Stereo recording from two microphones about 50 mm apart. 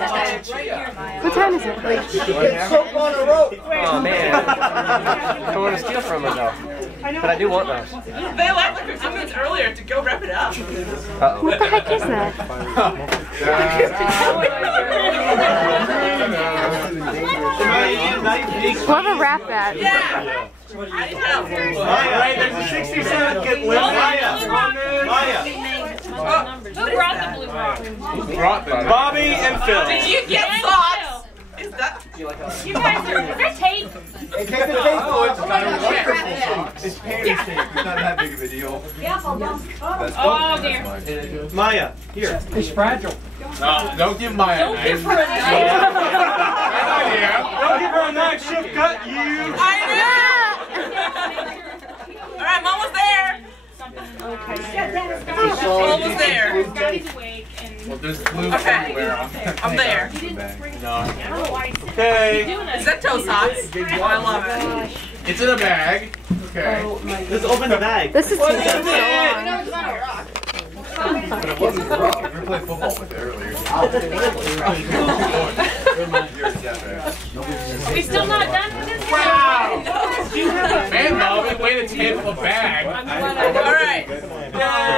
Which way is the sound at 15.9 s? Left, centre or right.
Centre.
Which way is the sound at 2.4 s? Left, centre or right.
Left.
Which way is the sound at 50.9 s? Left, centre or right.
Centre.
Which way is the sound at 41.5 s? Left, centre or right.
Centre.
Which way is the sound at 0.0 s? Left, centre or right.
Centre.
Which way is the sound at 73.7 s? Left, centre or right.
Centre.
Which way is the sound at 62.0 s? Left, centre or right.
Centre.